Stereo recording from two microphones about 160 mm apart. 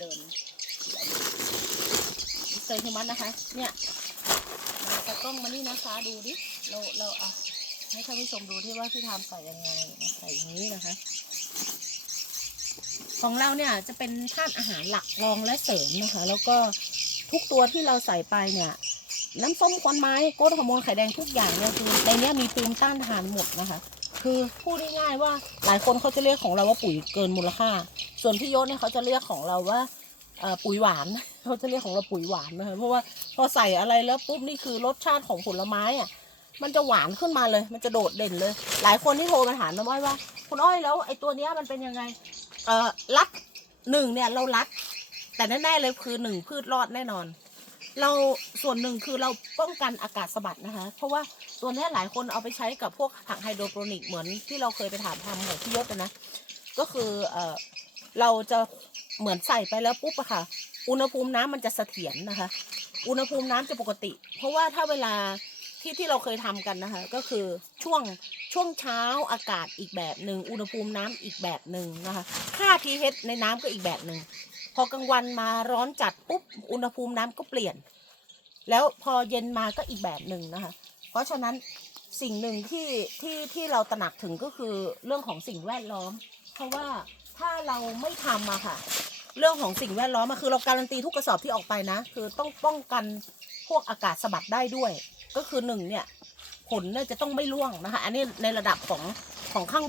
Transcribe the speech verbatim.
เดินใส่หิมะนะคะเนี่ยตากล้องมานี่นะคะดูดิเราเราอ่ะให้ท่านผู้ชมดูที่ว่าพี่ทำใส่ยังไงใส่อย่างนี้นะคะของเราเนี่ยจะเป็นธาตุอาหารหลักรองและเสริมนะคะแล้วก็ทุกตัวที่เราใส่ไปเนี่ยน้ำส้มควันไม้โกรทฮอร์โมนไข่แดงทุกอย่างเนี่ยคือในนี้มีภูมิต้านทานหมดนะคะคือพูดง่ายๆว่าหลายคนเขาจะเรียกของเราว่าปุ๋ยเกินมูลค่าส่วนพี่ยศเนี่ยเขาจะเรียกของเราว่าปุ๋ยหวานเขาจะเรียกของเราปุ๋ยหวานนะคะเพราะว่าพอใส่อะไรแล้วปุ๊บนี่คือรสชาติของผลไม้อ่ะมันจะหวานขึ้นมาเลยมันจะโดดเด่นเลยหลายคนที่โทรมาถามน้ำอ้อยว่าคุณอ้อยแล้วไอ้ตัวเนี้ยมันเป็นยังไงเอ่อรัดหนึ่งเนี่ยเรารัดแต่แน่ๆเลยคือหนึ่งพืชรอดแน่นอนเราส่วนหนึ่งคือเราป้องกันอากาศสะบัดนะคะเพราะว่าตัวนี้หลายคนเอาไปใช้กับพวกถังไฮโดรโปนิกเหมือนที่เราเคยไปถามทำของพี่ยศนะก็คือเอ่อเราจะเหมือนใส่ไปแล้วปุ๊บอะค่ะอุณหภูมิน้ำมันจะเสถียรนะคะอุณหภูมิน้ำจะปกติเพราะว่าถ้าเวลาที่ที่เราเคยทำกันนะคะก็คือช่วงช่วงเช้าอากาศอีกแบบหนึ่งอุณหภูมิน้ำอีกแบบหนึ่งนะคะค่า พี เอช ในน้ำก็อีกแบบหนึ่งพอกลางวันมาร้อนจัดปุ๊บอุณหภูมิน้ำก็เปลี่ยนแล้วพอเย็นมาก็อีกแบบหนึ่งนะคะเพราะฉะนั้นสิ่งหนึ่งที่ที่ที่เราตระหนักถึงก็คือเรื่องของสิ่งแวดล้อมเพราะว่าถ้าเราไม่ทำอะค่ะเรื่องของสิ่งแวดล้อมมาคือเราการันตีทุกกระสอบที่ออกไปนะคือต้องป้องกันพวกอากาศสะบัดได้ด้วยก็คือหนึ่งเนี่ยผลเนี่ยจะต้องไม่ร่วงนะคะอันนี้ในระดับของของข้าง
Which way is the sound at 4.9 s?
15° left (ahead or behind).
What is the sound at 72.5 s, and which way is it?
Speech, 15° left (ahead or behind).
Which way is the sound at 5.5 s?
5° right (ahead or behind).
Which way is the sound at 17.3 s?
60° left (ahead or behind).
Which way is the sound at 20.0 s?
65° left (ahead or behind).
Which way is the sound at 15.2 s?
80° left.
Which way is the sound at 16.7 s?
55° right (ahead or behind).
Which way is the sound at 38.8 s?
20° left (ahead or behind).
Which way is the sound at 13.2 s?
70° left (ahead or behind).